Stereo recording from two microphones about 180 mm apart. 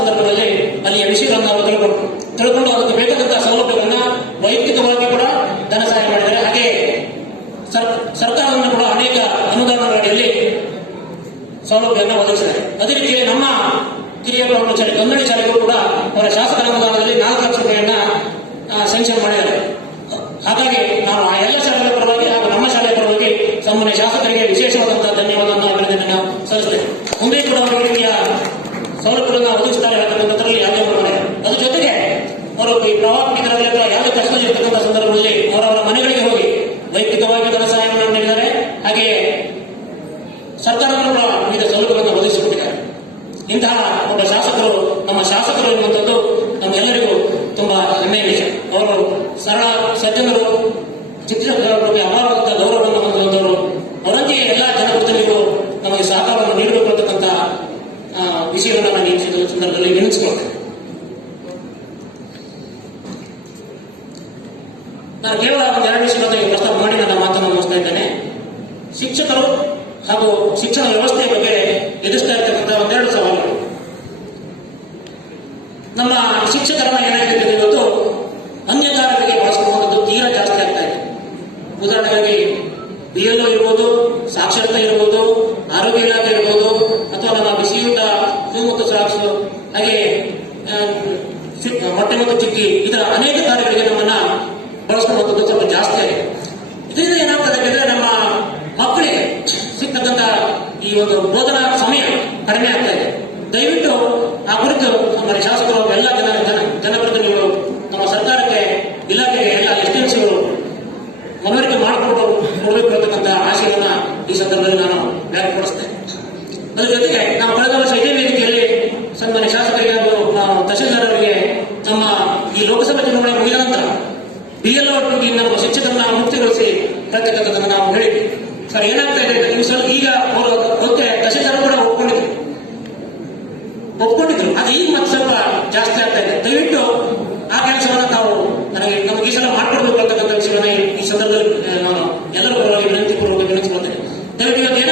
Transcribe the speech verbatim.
ಸಂದರ್ಭದಲ್ಲಿ ಅಲ್ಲಿಯ ವಿಷಯಗಳನ್ನು ನಾವು ತಿಳ್ಕೊಂಡು ತಿಳ್ಕೊಂಡು ಅದಕ್ಕೆ ಬೇಕಾದಂತಹ ಸೌಲಭ್ಯವನ್ನ ವೈಯಕ್ತಿಕವಾಗಿ ಕೂಡ ಧನ ಸಹಾಯ ಮಾಡಿದ್ದಾರೆ. ಹಾಗೆ ಸರ್ಕಾರವನ್ನು ಕೂಡ ಅನೇಕ ಅನುದಾನಗಳ ಅಡಿಯಲ್ಲಿ ಸೌಲಭ್ಯವನ್ನು ಒದಗಿಸಿದ್ದಾರೆ. ಅದೇ ರೀತಿ ನಮ್ಮ ಕಿರಿಯ ಪ್ರೌಢ ಶಾಲೆ ಕನ್ನಡ ಶಾಲೆಗಳು ಕೂಡ ಅವರ ಶಾಸಕರ ಅನುದಾನದಲ್ಲಿ ನಾಲ್ಕು ಲಕ್ಷ ರೂಪಾಯಿಯನ್ನ ಸ್ಯಾಂಕ್ಷನ್ ಮಾಡಿದ್ದಾರೆ. ಹಾಗಾಗಿ ನಾವು ಆ ಎಲ್ಲ ಶಾಲೆಗಳ ಪರವಾಗಿ ಹಾಗೂ ನಮ್ಮ ಶಾಲೆಯ ಪರವಾಗಿ ಸಾಮಾನ್ಯ ಶಾಸಕರಿಗೆ ವಿಶೇಷವಾದಂತಹ ಧನ್ಯವಾದವನ್ನು ಅಭಿನಂದನೆ ಸಲ್ಲಿಸುತ್ತೇವೆ. ಮುಂದೆ ಕೂಡ ಅವರ ರೀತಿಯ ಸೌಲಭ್ಯಗಳನ್ನು ಒದಗಿಸುತ್ತಾರೆ ಅಂತಕ್ಕಂಥದ್ರಲ್ಲಿ ಯಾವುದೇ ಮಾಡಿದ್ದಾರೆ. ಅದ್ರ ಜೊತೆಗೆ ಅವರು ಈ ಪ್ರವಾಹ ಪೀಡಿತರಲ್ಲಿ ಯಾವುದೇ ಕಷ್ಟ ಇರತಕ್ಕಂಥ ಸಂದರ್ಭದಲ್ಲಿ ಅವರವರ ಮನೆಗಳಿಗೆ ಹೋಗಿ ವೈಯಕ್ತಿಕವಾಗಿ ಧನ ಸಹಾಯವನ್ನು ನೀಡಿದ್ದಾರೆ. ಹಾಗೆಯೇ ಸರ್ಕಾರಗಳು ಕೂಡ ವಿವಿಧ ಸೌಲಭ್ಯಗಳನ್ನು ಒದಗಿಸಿಕೊಟ್ಟಿದ್ದಾರೆ. ಇಂತಹ ಒಬ್ಬ ಶಾಸಕರು ನಮ್ಮ ಶಾಸಕರು ಎನ್ನುವಂಥದ್ದು ನಮ್ಮೆಲ್ಲರಿಗೂ ತುಂಬಾ ಹೆಮ್ಮೆಯ ವಿಷಯ. ಅವರು ಸರಳ ಸಜ್ಜನರು, ಚಿತ್ರಗಳ ಬಗ್ಗೆ ಅಪಾರವಾದಂತಹ ಗೌರವವನ್ನು ಹೊಂದಿರುವಂತವರು. ಅವರಂತೆಯೇ ಎಲ್ಲ ಜನಪ್ರತಿನಿಧಿಗಳು ನಮಗೆ ಸಹಕಾರವನ್ನು ನೀಡಬೇಕು ಅಂತಕ್ಕಂಥ ವಿಷಯಗಳನ್ನು ನಾನು ಈ ಸಂದರ್ಭದಲ್ಲಿ ವಿನಿಸಿಕೊಳ್ತೇನೆ. ನಾನು ಕೇವಲ ಒಂದು ಎರಡು ವಿಷಯಗಳನ್ನು ಪ್ರಸ್ತಾಪ ಮಾಡಿ ನನ್ನ ಮಾತನ್ನು ಮುಗಿಸ್ತಾ ಇದ್ದೇನೆ. ಶಿಕ್ಷಕರು ಹಾಗೂ ಶಿಕ್ಷಣ ವ್ಯವಸ್ಥೆಯ ಬಗ್ಗೆ ಎದುರಿಸ್ತಾ ಇರ್ತಕ್ಕಂಥ ಒಂದೆರಡು ಸವಾಲುಗಳು. ನಮ್ಮ ಶಿಕ್ಷಕರನ್ನ ಏನಾಗಿದೆ ಇವತ್ತು ಅನ್ಯಕಾರರಿಗೆ ಬಳಸಿಕೊಳ್ಳುವುದು ತೀರಾ ಜಾಸ್ತಿ ಆಗ್ತಾ ಇದೆ. ಉದಾಹರಣೆಗಾಗಿ ಬಿ ಎಲ್ ಒ ಇರ್ಬೋದು, ಸಾಕ್ಷರತೆ ಇರ್ಬೋದು, ಆರೋಗ್ಯ ಇಲಾಖೆ ಇರ್ಬೋದು, ಅಥವಾ ನಮ್ಮ ಬಿಸಿಯೂಟ ಮತ್ತು ಸಾಕ್ಷು ಹಾಗೆ ಮೊಟ್ಟೆ ಮತ್ತು ಚಿಕ್ಕಿ ಇದರ ಅನೇಕ ಕಾರ್ಯಗಳಿಗೆ ನಮ್ಮನ್ನ ಬಳಸಿಕೊಳ್ಳುವಂಥದ್ದು ಸ್ವಲ್ಪ ಜಾಸ್ತಿ ಆಗಿದೆ. ಇದರಿಂದ ಏನಾಗ್ತದೆ ಅಂದ್ರೆ ನಮ್ಮ ಮಕ್ಕಳಿಗೆ ಸಿಗ್ತಕ್ಕಂಥ ಈ ಒಂದು ಬೋಧನಾ ಸಮಯ ಕಡಿಮೆ ಆಗ್ತಾ ಇದೆ. ದಯವಿಟ್ಟು ಆ ಕುರಿತು ನಮ್ಮ ಶಾಸಕರು ಎಲ್ಲ ಜನ ಜನಪ್ರತಿನಿಧಿಗಳು ನಮ್ಮ ಸರ್ಕಾರಕ್ಕೆ ಇಲಾಖೆಗೆ ಎಲ್ಲ ಎಸ್ಟೆನ್ಸಿಗಳು ಮನವರಿಕೆ ಮಾಡಿಕೊಂಡು ಕೊಡಬೇಕು ಇರತಕ್ಕಂಥ ಆಶಯವನ್ನ ಈ ಸಂದರ್ಭದಲ್ಲಿ ನಾನು ವ್ಯಕ್ತಪಡಿಸ್ತೇನೆ. ಅದರ ಜೊತೆಗೆ ನಾವು ಕಳೆದ ವರ್ಷ ಇದೇ ವೇದಿಕೆಯಲ್ಲಿ ಸನ್ಮಾನ್ಯ ಶಾಸಕರಿಗೆ ಹಾಗೂ ತಹಶೀಲ್ದಾರ್ ಅವರಿಗೆ ನಮ್ಮ ಈ ಲೋಕಸಭಾ ಚುನಾವಣೆ ಮುಗಿದ ನಂತರ ಬಿ ಎಲ್ ಒ ನಮ್ಮ ಶಿಕ್ಷಕರನ್ನ ಮುಕ್ತಿಗೊಳಿಸಿ ಇರತಕ್ಕಂಥದ್ದನ್ನು ನಾವು ಹೇಳಿದ್ವಿ. ಸರ್ ಏನಾಗ್ತಾ ಇದೆ ಈಗ ಅವರು ಓಕೆ ತಹಶೀಲ್ದಾರ್ ಕೂಡ ಒಪ್ಕೊಂಡಿದ್ರು ಒಪ್ಕೊಂಡಿದ್ರು ಅದು ಈಗ ಮತ್ತೆ ಸ್ವಲ್ಪ ಜಾಸ್ತಿ ಆಗ್ತಾ ಇದೆ. ದಯವಿಟ್ಟು ಆ ಕೆಲಸವನ್ನ ನಾವು ನನಗೆ ನಮಗೆ ಈ ಸಲ ಮಾಡ್ಕೊಡ್ಬೇಕು ಅಂತಕ್ಕಂಥ ವಿಷಯವನ್ನ ಈ ಸಂದರ್ಭದಲ್ಲಿ ನಾನು ಎಲ್ಲರೂ ಪರವಾಗಿ ವಿನಂತಿ ಪೂರ್ವಕ ವಿನಂತಿಸುತ್ತೇನೆ. ದಯವಿಟ್ಟು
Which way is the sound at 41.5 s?
60° left (ahead or behind).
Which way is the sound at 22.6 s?
60° left (ahead or behind).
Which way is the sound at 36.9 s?
65° left (ahead or behind).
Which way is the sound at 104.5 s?
60° left (ahead or behind).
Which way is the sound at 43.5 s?
60° left (ahead or behind).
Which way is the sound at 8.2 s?
60° left (ahead or behind).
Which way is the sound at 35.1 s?
65° left (ahead or behind).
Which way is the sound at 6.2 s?
65° left (ahead or behind).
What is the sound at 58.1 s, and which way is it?
A woman's voice, 60° left (ahead or behind).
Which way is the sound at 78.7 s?
60° left (ahead or behind).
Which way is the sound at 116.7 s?
60° left (ahead or behind).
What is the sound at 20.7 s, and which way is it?
Chant, 65° left (ahead or behind).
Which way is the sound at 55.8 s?
60° left (ahead or behind).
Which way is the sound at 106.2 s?
60° left (ahead or behind).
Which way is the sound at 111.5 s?
60° left (ahead or behind).